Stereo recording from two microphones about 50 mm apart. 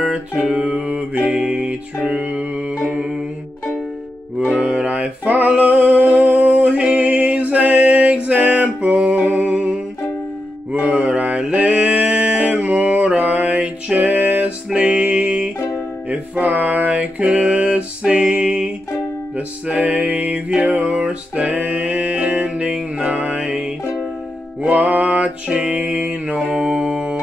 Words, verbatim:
to be true. Would I follow his example? Would I live more righteously if I could see the Savior standing nigh, watching over?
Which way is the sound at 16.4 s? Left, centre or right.
Right.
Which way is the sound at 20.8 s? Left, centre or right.
Right.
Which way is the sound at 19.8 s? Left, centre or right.
Right.